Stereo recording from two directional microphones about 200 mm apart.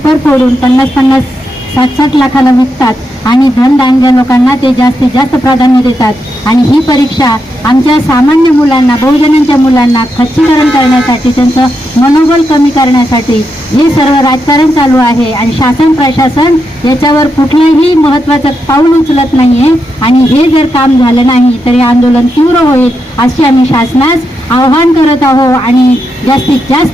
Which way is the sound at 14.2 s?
20° left (ahead or behind).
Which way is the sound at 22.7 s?
10° left (ahead or behind).